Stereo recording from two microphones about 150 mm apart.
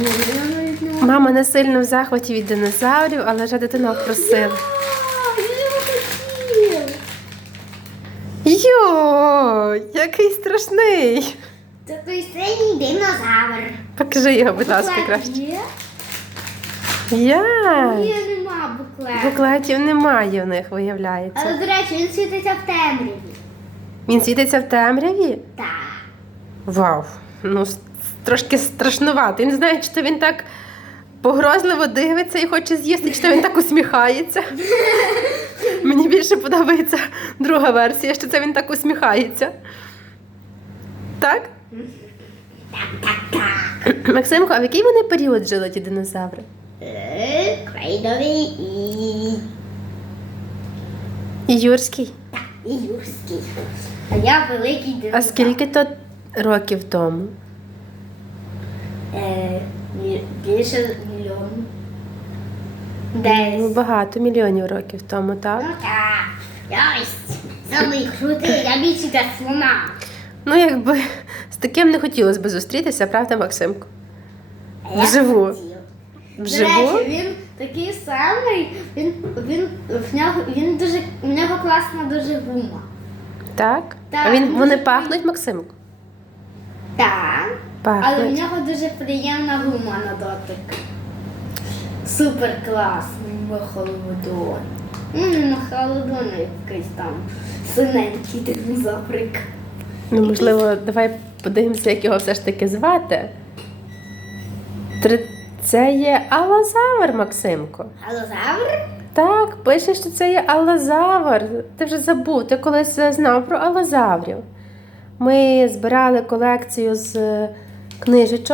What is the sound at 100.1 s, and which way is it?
A woman's voice, 10° left (ahead or behind).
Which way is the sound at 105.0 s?
10° left (ahead or behind).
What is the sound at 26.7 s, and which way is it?
A woman's voice, 5° left (ahead or behind).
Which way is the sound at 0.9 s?
10° left (ahead or behind).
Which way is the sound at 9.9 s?
Centre (ahead or behind).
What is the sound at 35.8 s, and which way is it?
A woman's voice, 10° left (ahead or behind).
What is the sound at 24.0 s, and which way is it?
A woman's voice, 5° left (ahead or behind).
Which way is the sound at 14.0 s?
5° left (ahead or behind).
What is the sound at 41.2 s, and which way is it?
A woman's voice, 5° left (ahead or behind).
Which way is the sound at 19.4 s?
5° left (ahead or behind).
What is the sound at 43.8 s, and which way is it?
A woman's voice, 10° left (ahead or behind).